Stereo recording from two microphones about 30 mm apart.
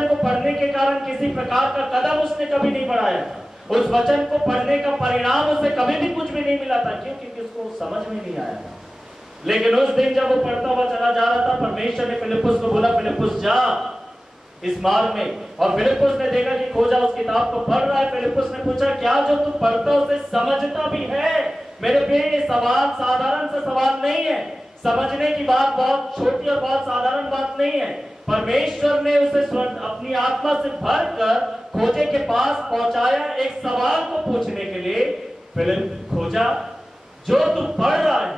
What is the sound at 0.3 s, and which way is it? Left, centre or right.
Speech, centre.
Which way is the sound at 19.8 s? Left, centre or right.
Centre.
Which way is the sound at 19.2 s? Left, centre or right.
Centre.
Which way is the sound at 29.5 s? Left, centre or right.
Centre.